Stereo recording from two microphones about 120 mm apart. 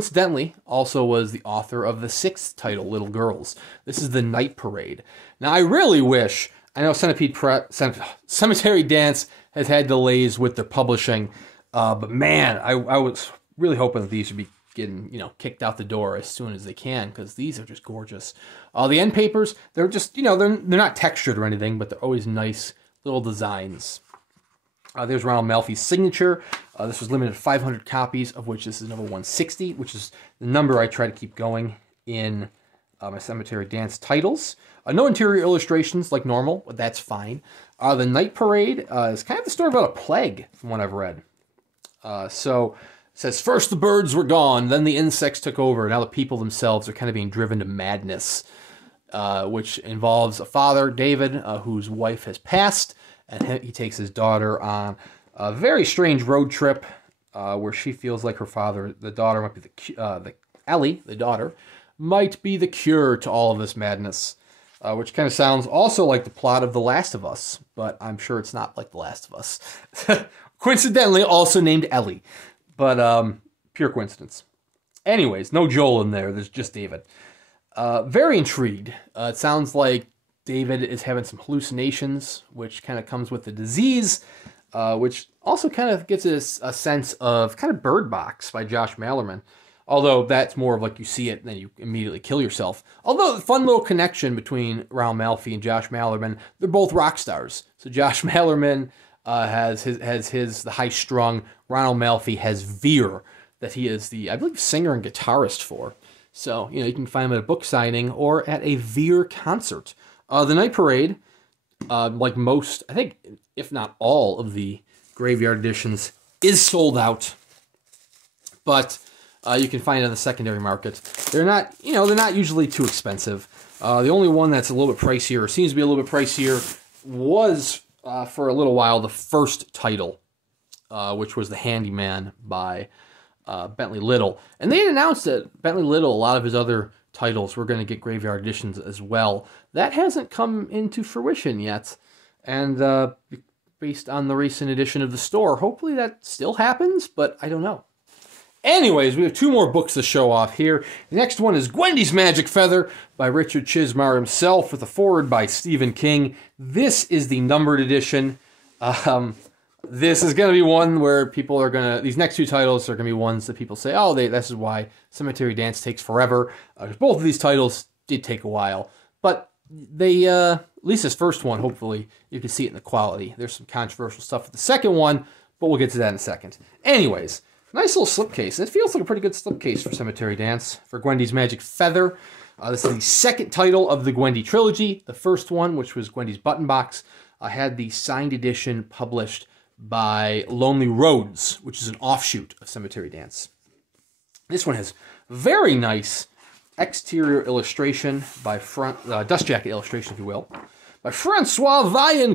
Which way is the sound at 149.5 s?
45° right (ahead or behind).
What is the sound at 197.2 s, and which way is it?
Speech, 30° right (ahead or behind).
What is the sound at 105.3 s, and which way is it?
Speech, 45° right (ahead or behind).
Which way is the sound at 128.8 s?
30° right (ahead or behind).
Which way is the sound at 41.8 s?
5° right (ahead or behind).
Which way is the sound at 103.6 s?
10° right (ahead or behind).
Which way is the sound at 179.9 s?
20° right (ahead or behind).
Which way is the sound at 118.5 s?
35° right (ahead or behind).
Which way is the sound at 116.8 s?
45° right (ahead or behind).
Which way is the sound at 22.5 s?
25° right (ahead or behind).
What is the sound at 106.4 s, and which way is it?
Speech, 25° right (ahead or behind).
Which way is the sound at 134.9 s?
25° right (ahead or behind).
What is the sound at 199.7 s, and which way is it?
Speech, 15° right (ahead or behind).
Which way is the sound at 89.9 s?
5° right (ahead or behind).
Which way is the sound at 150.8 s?
50° right (ahead or behind).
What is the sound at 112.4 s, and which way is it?
Speech, 25° right (ahead or behind).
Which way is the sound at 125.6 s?
35° right (ahead or behind).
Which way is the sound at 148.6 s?
5° right (ahead or behind).